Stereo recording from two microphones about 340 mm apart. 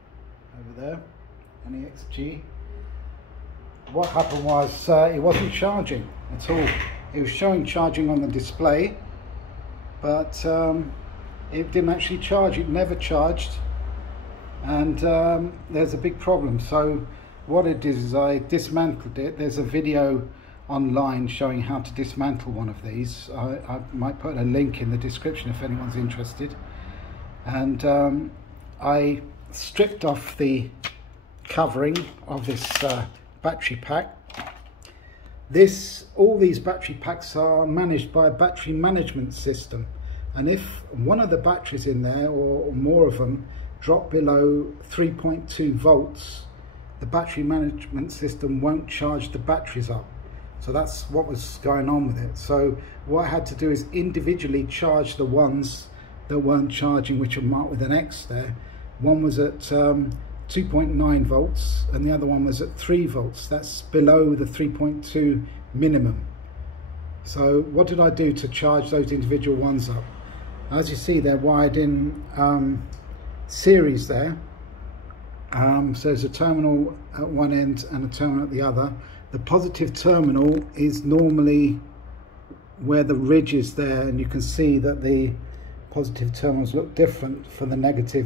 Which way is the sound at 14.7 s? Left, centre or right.
Centre.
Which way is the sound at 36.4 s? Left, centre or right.
Centre.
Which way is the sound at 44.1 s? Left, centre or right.
Centre.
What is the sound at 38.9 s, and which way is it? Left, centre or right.
Speech, right.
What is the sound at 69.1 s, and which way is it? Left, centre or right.
Speech, right.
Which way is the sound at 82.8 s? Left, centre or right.
Centre.